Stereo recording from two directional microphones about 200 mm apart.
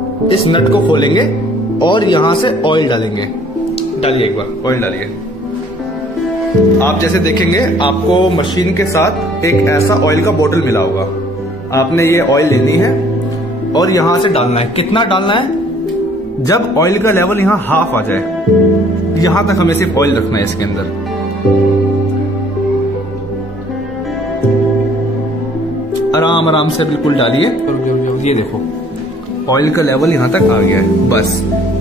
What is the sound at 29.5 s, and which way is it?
A man's voice, 15° left (ahead or behind).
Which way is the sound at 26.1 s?
20° left (ahead or behind).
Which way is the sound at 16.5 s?
15° left (ahead or behind).